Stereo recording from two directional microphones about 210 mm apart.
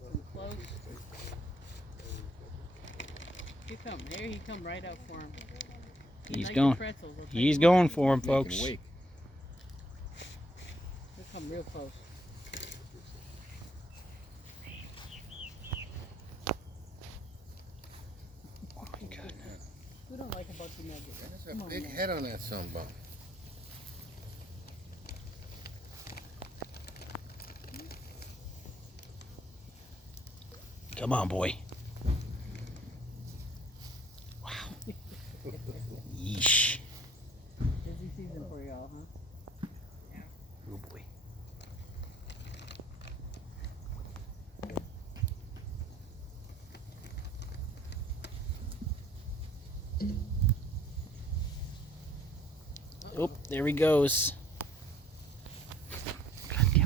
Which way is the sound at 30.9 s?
5° left (ahead or behind).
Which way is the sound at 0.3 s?
60° left (ahead or behind).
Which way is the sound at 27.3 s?
45° left (ahead or behind).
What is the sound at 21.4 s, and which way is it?
Speech, 45° right (ahead or behind).